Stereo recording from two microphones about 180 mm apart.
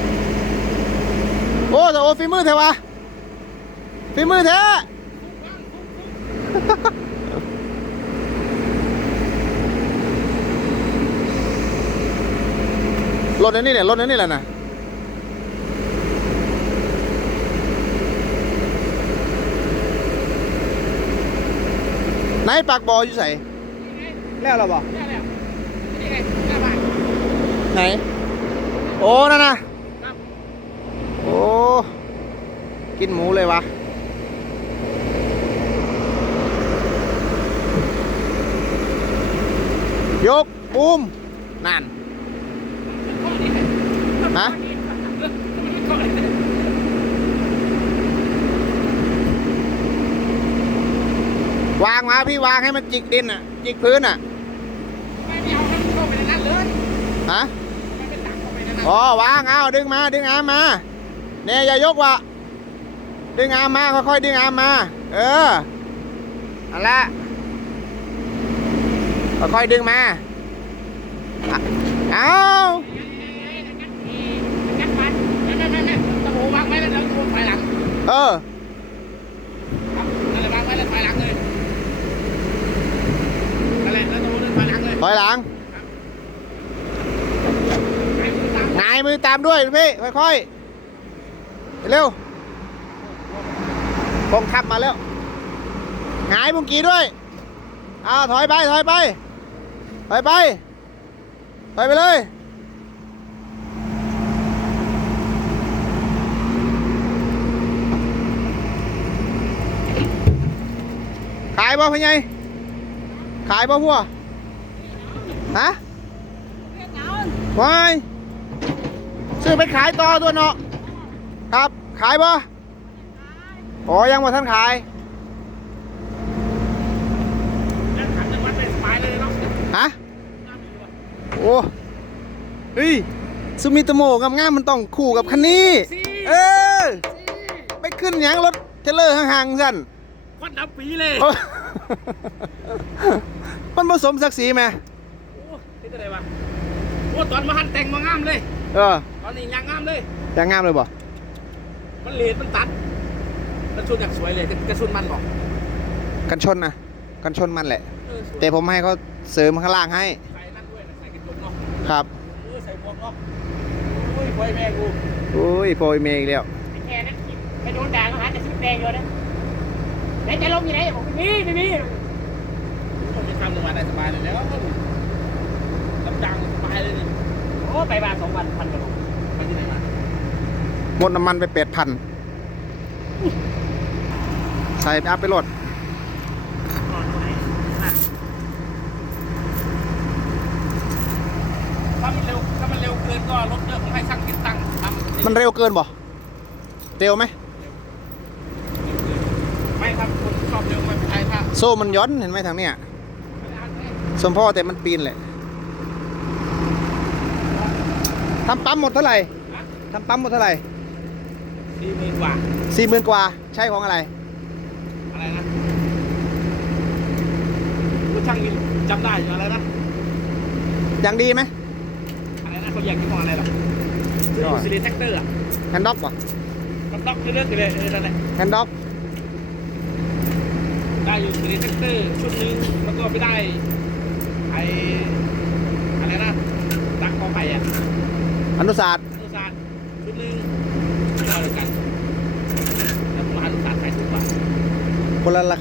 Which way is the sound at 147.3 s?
5° right (ahead or behind).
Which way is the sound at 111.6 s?
5° left (ahead or behind).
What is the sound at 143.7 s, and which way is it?
Speech, 40° left (ahead or behind).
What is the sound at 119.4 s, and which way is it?
A woman's voice, 5° left (ahead or behind).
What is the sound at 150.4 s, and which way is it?
Speech, 55° left (ahead or behind).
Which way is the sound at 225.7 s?
25° left (ahead or behind).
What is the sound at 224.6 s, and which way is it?
Speech, 55° left (ahead or behind).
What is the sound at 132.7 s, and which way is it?
Speech, 5° left (ahead or behind).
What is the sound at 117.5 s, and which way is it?
Speech, 20° left (ahead or behind).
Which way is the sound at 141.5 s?
15° left (ahead or behind).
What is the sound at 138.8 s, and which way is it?
Speech, 25° left (ahead or behind).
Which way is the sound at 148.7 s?
10° left (ahead or behind).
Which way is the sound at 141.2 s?
25° left (ahead or behind).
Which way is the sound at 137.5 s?
10° left (ahead or behind).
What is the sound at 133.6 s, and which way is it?
Speech, 30° left (ahead or behind).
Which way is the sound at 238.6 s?
30° left (ahead or behind).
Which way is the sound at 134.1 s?
25° left (ahead or behind).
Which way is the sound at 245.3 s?
40° left (ahead or behind).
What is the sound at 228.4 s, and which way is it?
Speech, 35° left (ahead or behind).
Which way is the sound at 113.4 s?
25° left (ahead or behind).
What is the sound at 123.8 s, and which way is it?
Speech, 15° left (ahead or behind).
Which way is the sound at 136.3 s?
20° left (ahead or behind).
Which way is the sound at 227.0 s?
45° left (ahead or behind).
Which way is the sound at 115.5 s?
25° left (ahead or behind).